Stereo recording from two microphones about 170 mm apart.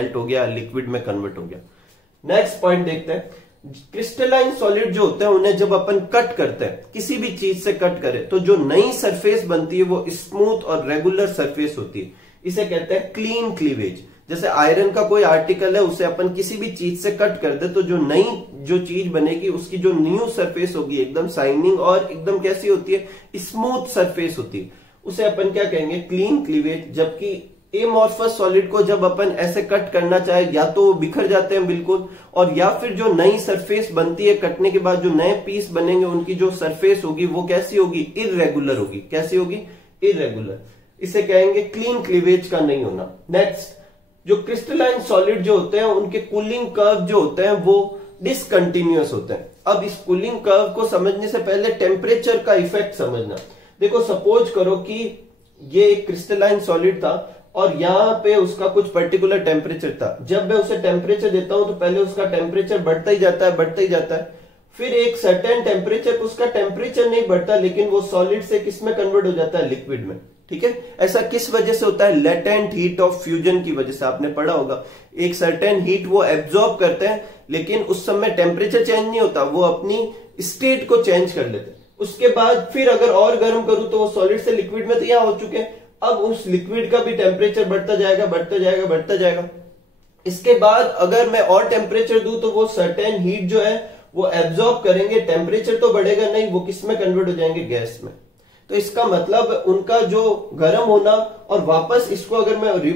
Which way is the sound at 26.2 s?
15° right (ahead or behind).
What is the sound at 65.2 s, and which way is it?
A man's voice, 10° right (ahead or behind).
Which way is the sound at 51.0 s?
20° right (ahead or behind).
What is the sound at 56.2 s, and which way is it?
Speech, 20° right (ahead or behind).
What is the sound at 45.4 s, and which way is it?
Speech, 5° right (ahead or behind).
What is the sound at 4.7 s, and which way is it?
Speech, 20° right (ahead or behind).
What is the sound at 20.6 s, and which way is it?
Speech, 15° right (ahead or behind).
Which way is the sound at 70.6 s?
25° right (ahead or behind).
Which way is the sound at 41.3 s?
20° right (ahead or behind).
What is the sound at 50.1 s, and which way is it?
Speech, 5° right (ahead or behind).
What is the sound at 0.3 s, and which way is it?
Speech, 10° right (ahead or behind).